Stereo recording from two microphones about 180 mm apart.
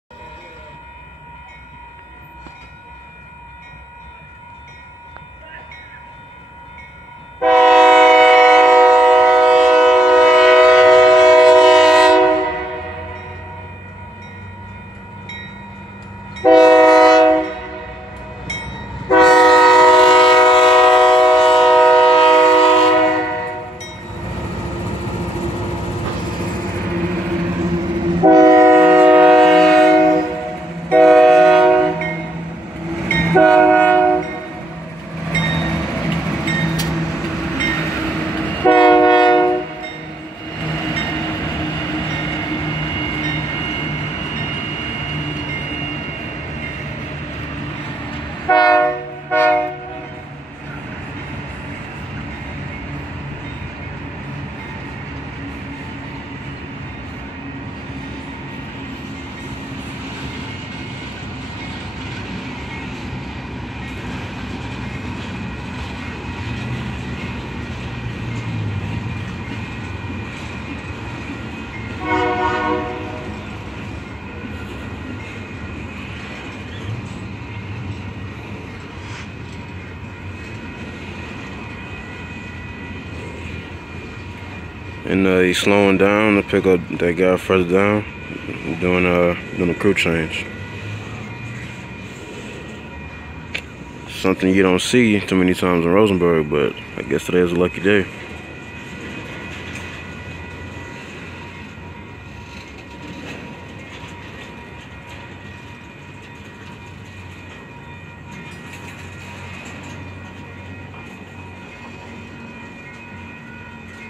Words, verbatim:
And uh, he's slowing down to pick up that guy further down, doing uh doing a crew change. Something you don't see too many times in Rosenberg, but I guess today is a lucky day.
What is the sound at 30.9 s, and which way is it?
Train, centre (ahead or behind).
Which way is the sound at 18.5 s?
Centre (ahead or behind).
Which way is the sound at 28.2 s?
20° right (ahead or behind).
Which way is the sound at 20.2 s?
30° left (ahead or behind).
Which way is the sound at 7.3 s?
Centre (ahead or behind).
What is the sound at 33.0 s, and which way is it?
Train, 10° left (ahead or behind).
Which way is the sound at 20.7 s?
Centre (ahead or behind).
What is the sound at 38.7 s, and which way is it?
Train, 25° left (ahead or behind).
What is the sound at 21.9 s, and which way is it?
Train, 30° left (ahead or behind).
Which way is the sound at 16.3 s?
Centre (ahead or behind).